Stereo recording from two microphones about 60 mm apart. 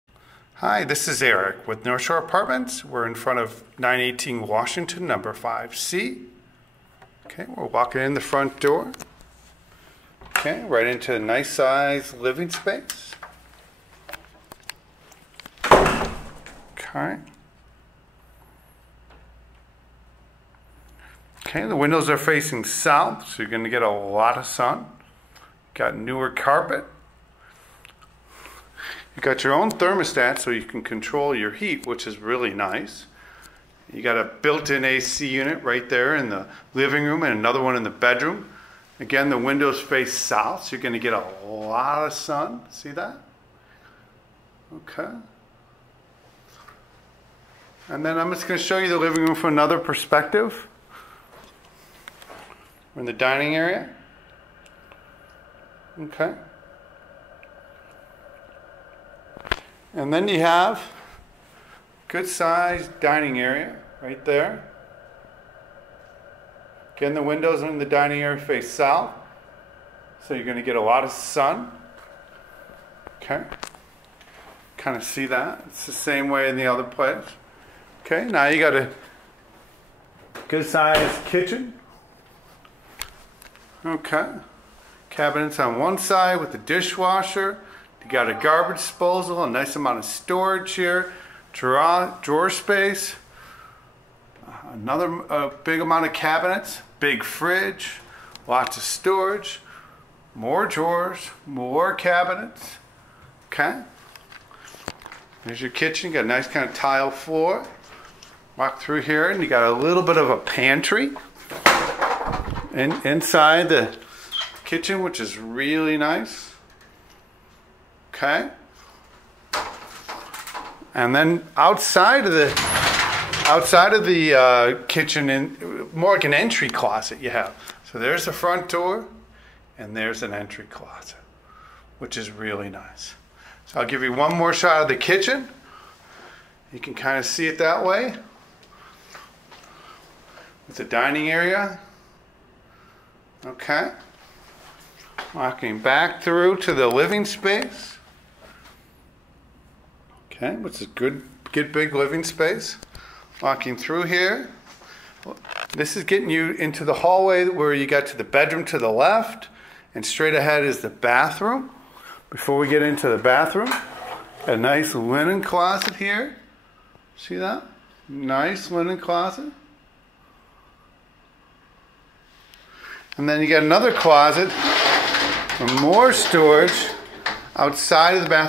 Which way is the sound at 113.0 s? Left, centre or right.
Right.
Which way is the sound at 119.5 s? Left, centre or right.
Centre.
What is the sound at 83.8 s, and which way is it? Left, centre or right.
Speech, centre.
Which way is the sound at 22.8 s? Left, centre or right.
Centre.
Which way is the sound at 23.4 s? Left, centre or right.
Centre.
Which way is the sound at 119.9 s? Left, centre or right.
Centre.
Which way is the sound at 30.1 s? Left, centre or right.
Centre.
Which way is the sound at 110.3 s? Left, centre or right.
Right.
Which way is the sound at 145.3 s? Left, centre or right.
Centre.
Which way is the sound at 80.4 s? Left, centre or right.
Left.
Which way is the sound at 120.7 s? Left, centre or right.
Right.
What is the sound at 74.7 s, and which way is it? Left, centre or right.
Speech, centre.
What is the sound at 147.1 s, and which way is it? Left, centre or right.
Speech, centre.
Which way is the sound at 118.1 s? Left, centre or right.
Centre.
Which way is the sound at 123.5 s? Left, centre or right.
Right.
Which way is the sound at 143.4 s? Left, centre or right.
Centre.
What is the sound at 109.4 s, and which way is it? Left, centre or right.
Speech, right.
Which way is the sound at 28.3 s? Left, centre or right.
Right.